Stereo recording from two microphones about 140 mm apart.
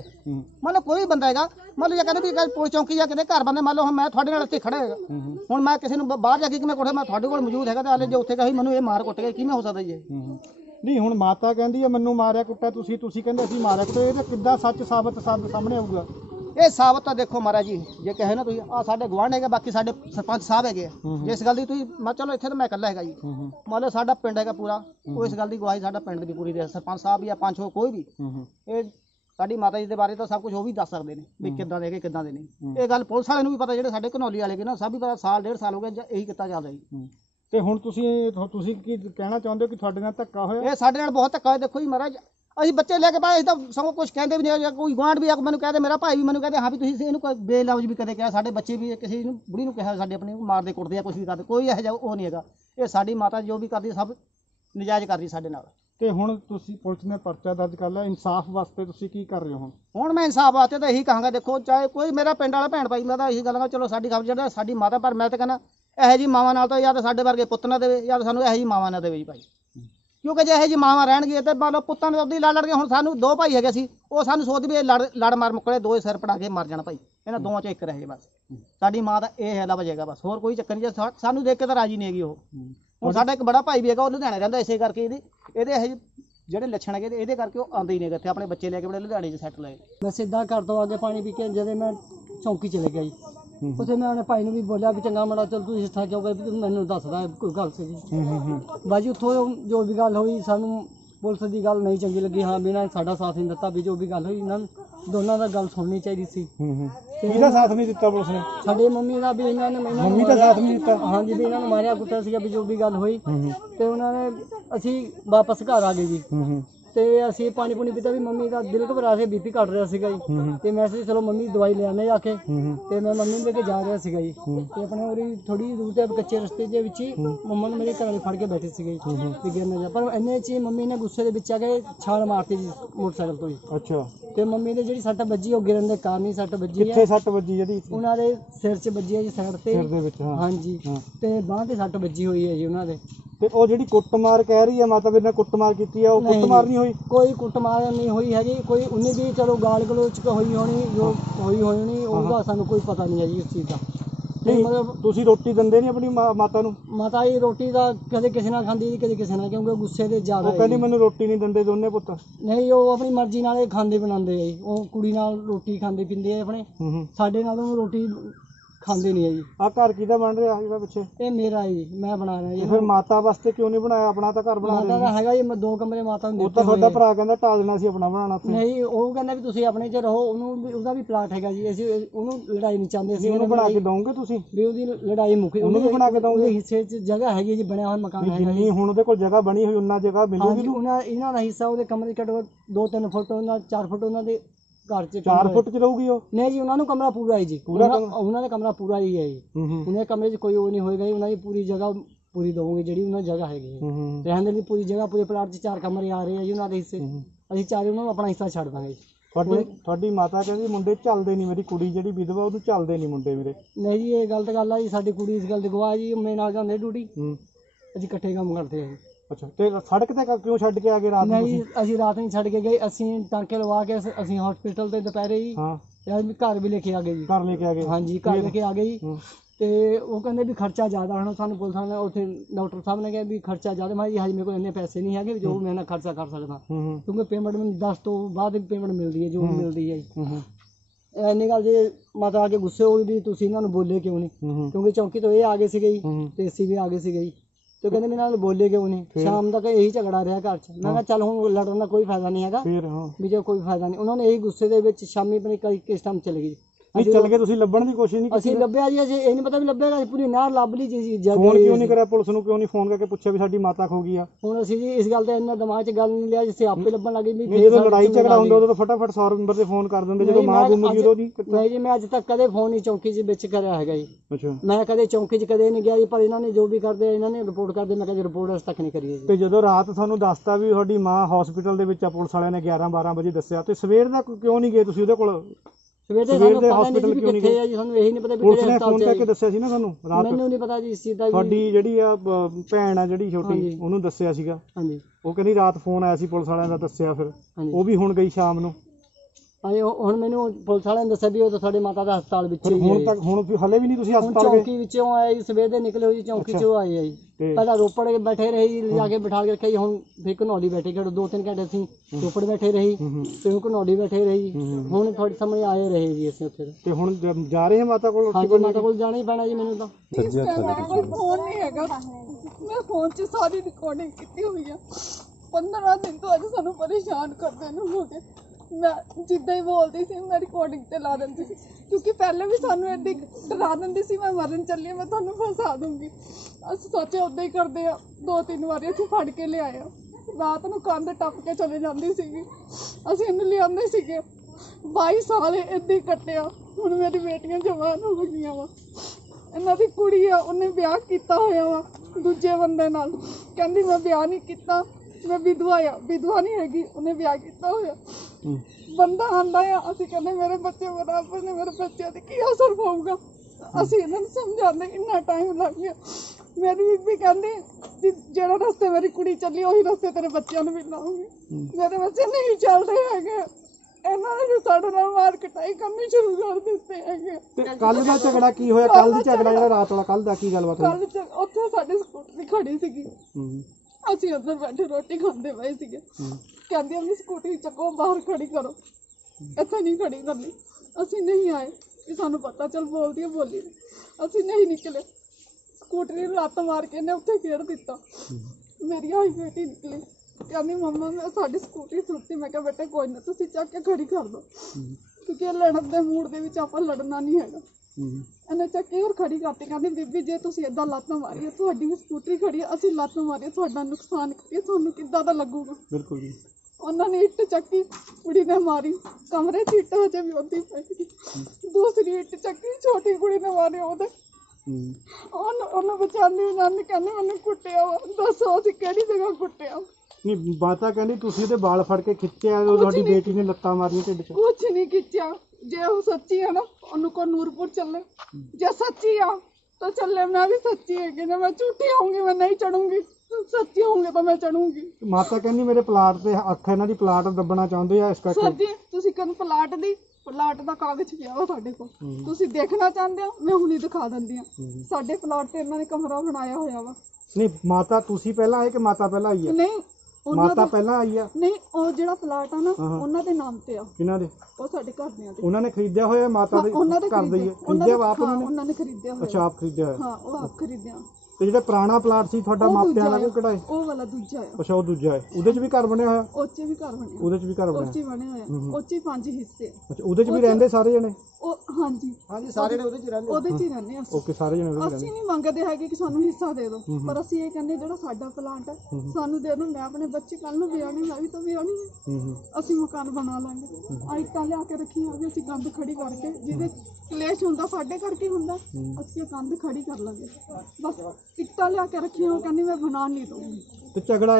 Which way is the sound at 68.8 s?
Centre (ahead or behind).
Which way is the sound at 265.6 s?
15° right (ahead or behind).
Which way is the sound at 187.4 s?
Centre (ahead or behind).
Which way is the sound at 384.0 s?
5° right (ahead or behind).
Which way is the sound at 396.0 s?
Centre (ahead or behind).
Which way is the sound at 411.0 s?
5° right (ahead or behind).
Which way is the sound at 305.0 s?
10° right (ahead or behind).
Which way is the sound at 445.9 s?
10° right (ahead or behind).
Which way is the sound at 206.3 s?
10° right (ahead or behind).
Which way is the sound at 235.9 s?
60° right (ahead or behind).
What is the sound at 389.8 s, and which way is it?
Speech, 5° right (ahead or behind).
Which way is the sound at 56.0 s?
50° left (ahead or behind).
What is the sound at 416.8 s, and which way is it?
Speech, centre (ahead or behind).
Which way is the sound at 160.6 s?
50° right (ahead or behind).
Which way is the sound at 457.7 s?
10° right (ahead or behind).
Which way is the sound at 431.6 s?
20° right (ahead or behind).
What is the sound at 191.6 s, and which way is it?
Speech, 5° right (ahead or behind).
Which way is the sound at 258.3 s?
20° right (ahead or behind).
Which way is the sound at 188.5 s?
50° right (ahead or behind).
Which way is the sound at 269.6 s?
70° right (ahead or behind).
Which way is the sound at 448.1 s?
10° right (ahead or behind).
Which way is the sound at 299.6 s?
15° right (ahead or behind).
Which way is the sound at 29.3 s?
5° right (ahead or behind).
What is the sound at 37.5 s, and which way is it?
A man's voice, 50° left (ahead or behind).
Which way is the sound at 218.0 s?
5° right (ahead or behind).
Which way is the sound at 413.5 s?
5° right (ahead or behind).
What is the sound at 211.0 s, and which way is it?
Speech, 45° right (ahead or behind).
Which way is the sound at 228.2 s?
15° right (ahead or behind).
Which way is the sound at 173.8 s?
50° right (ahead or behind).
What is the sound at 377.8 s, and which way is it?
Speech, 35° right (ahead or behind).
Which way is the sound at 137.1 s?
35° right (ahead or behind).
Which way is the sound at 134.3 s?
15° right (ahead or behind).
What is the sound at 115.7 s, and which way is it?
Speech, 10° right (ahead or behind).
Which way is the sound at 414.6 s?
30° right (ahead or behind).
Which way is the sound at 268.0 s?
60° right (ahead or behind).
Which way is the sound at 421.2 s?
5° right (ahead or behind).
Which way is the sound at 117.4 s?
10° right (ahead or behind).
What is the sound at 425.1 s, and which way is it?
A woman's voice, 5° right (ahead or behind).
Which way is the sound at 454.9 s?
5° right (ahead or behind).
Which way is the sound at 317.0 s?
75° right (ahead or behind).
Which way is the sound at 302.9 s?
50° right (ahead or behind).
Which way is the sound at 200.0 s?
15° right (ahead or behind).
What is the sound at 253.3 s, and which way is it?
A man's voice, 15° right (ahead or behind).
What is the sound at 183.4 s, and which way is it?
Speech, 15° right (ahead or behind).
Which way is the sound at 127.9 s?
20° right (ahead or behind).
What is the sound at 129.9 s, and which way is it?
Speech, 15° right (ahead or behind).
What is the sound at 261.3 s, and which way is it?
A man's voice, 65° right (ahead or behind).